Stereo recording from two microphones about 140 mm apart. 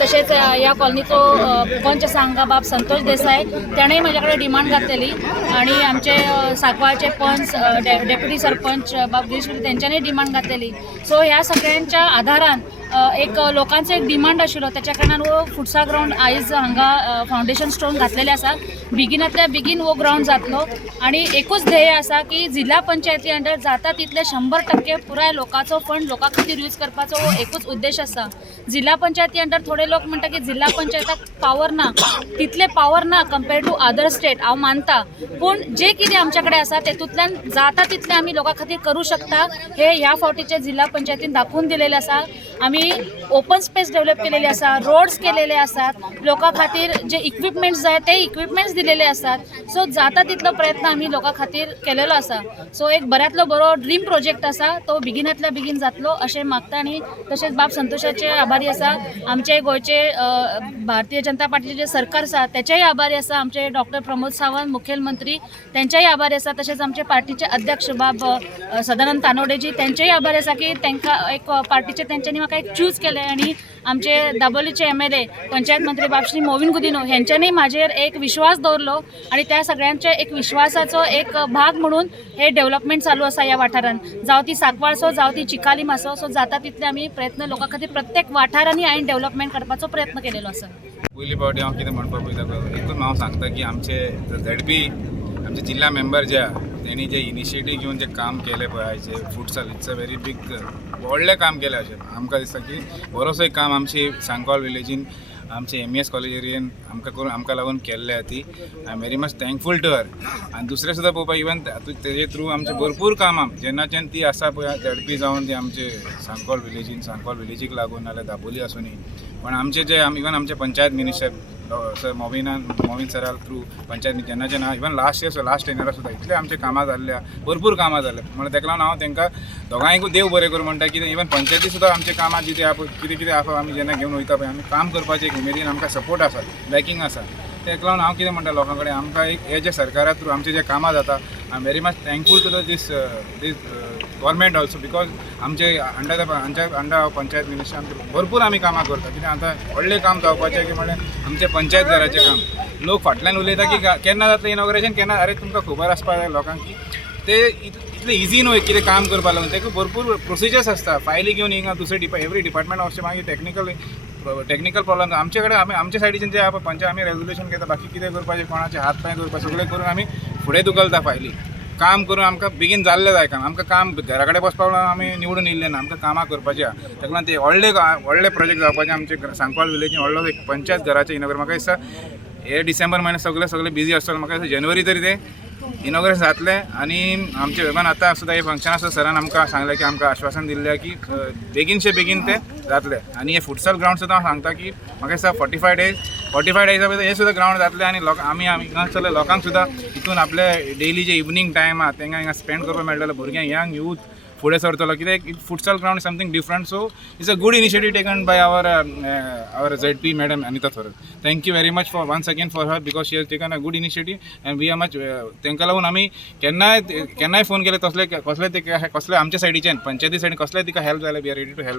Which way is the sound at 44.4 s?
45° right (ahead or behind).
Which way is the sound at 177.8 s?
20° right (ahead or behind).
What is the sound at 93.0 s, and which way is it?
Speech, 40° right (ahead or behind).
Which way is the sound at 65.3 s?
45° right (ahead or behind).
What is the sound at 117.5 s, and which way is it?
Speech, 40° right (ahead or behind).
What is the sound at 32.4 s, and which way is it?
Speech, 45° right (ahead or behind).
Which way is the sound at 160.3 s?
35° right (ahead or behind).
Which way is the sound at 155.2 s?
40° right (ahead or behind).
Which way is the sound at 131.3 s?
30° left (ahead or behind).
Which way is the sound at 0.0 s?
50° right (ahead or behind).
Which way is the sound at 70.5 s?
45° right (ahead or behind).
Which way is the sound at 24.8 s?
45° right (ahead or behind).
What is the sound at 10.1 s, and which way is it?
Speech, 50° right (ahead or behind).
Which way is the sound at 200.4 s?
5° right (ahead or behind).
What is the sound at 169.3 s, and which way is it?
Speech, 40° right (ahead or behind).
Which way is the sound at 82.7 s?
40° right (ahead or behind).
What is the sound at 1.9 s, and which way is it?
Speech, 50° right (ahead or behind).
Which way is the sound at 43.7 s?
50° right (ahead or behind).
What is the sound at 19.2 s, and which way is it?
Speech, 45° right (ahead or behind).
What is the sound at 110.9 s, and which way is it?
Speech, 45° right (ahead or behind).